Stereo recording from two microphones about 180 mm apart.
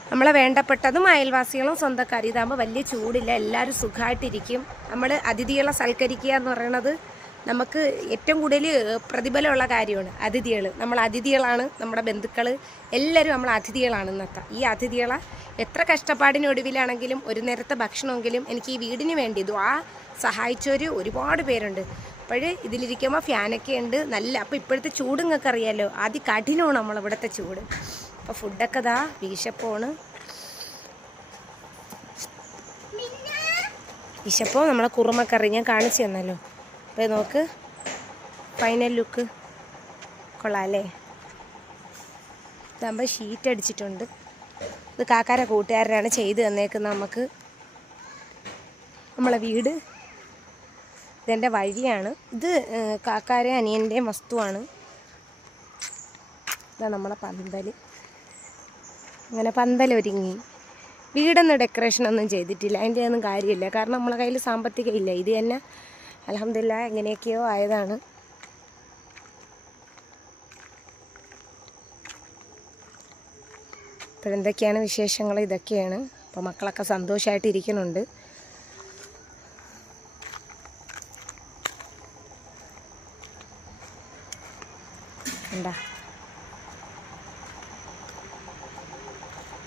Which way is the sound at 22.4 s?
Centre (ahead or behind).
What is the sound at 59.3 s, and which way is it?
Speech, 10° left (ahead or behind).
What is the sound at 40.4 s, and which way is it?
A woman's voice, 5° left (ahead or behind).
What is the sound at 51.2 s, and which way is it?
Speech, 10° left (ahead or behind).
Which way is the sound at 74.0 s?
5° left (ahead or behind).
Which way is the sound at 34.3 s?
5° left (ahead or behind).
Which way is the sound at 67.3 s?
15° left (ahead or behind).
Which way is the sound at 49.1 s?
10° left (ahead or behind).